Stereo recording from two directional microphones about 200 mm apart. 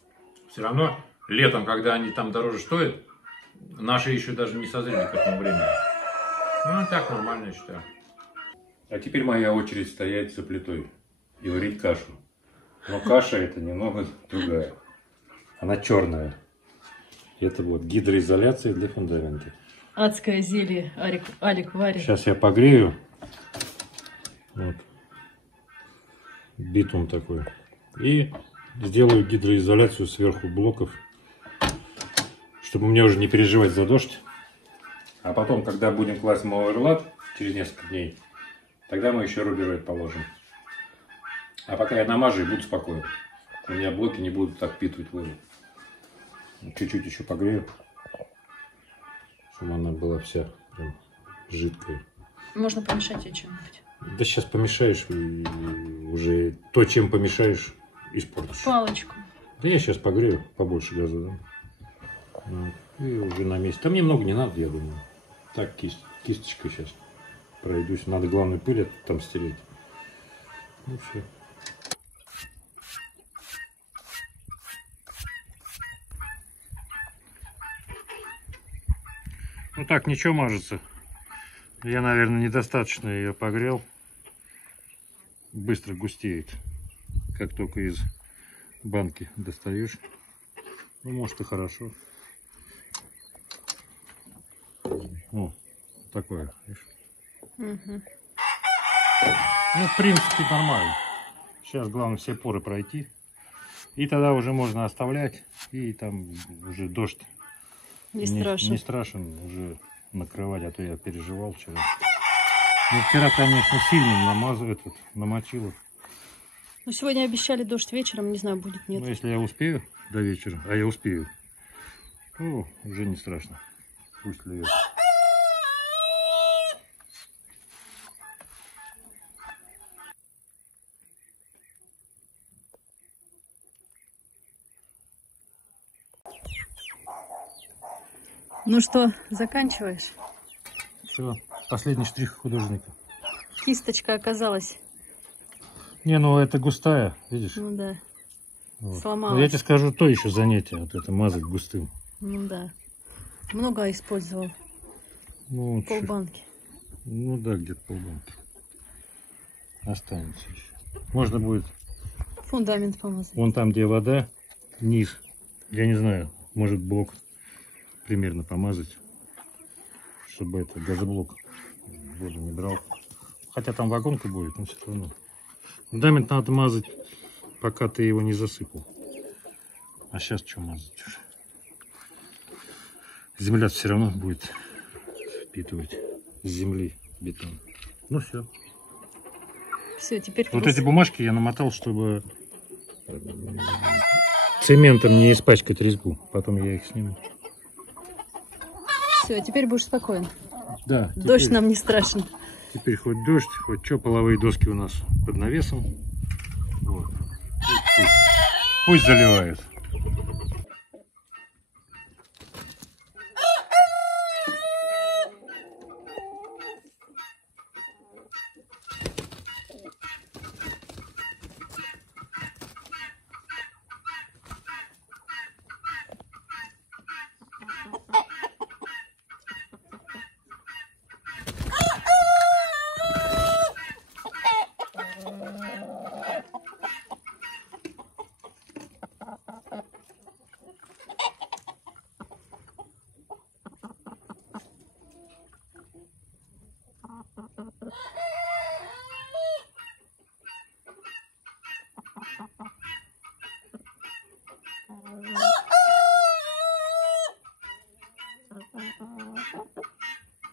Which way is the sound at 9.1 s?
10° left (ahead or behind).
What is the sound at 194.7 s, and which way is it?
Speech, 35° right (ahead or behind).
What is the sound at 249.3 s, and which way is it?
Fowl, 50° right (ahead or behind).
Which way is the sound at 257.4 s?
35° right (ahead or behind).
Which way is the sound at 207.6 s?
40° left (ahead or behind).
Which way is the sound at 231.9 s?
30° right (ahead or behind).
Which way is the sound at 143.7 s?
15° right (ahead or behind).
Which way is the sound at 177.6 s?
10° right (ahead or behind).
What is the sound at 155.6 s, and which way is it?
Speech, 5° right (ahead or behind).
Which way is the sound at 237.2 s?
35° right (ahead or behind).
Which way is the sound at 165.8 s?
Centre (ahead or behind).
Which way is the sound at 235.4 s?
10° right (ahead or behind).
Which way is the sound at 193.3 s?
40° left (ahead or behind).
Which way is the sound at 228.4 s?
45° right (ahead or behind).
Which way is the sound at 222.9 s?
Centre (ahead or behind).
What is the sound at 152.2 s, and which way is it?
Cricket, 10° right (ahead or behind).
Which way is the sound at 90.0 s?
45° left (ahead or behind).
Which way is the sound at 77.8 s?
45° left (ahead or behind).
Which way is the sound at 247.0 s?
5° right (ahead or behind).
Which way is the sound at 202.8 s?
15° left (ahead or behind).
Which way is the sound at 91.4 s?
20° right (ahead or behind).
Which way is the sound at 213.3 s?
55° right (ahead or behind).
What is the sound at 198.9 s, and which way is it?
Chicken, 30° right (ahead or behind).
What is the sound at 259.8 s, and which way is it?
Fowl, 35° right (ahead or behind).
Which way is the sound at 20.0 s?
10° right (ahead or behind).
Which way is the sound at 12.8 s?
10° right (ahead or behind).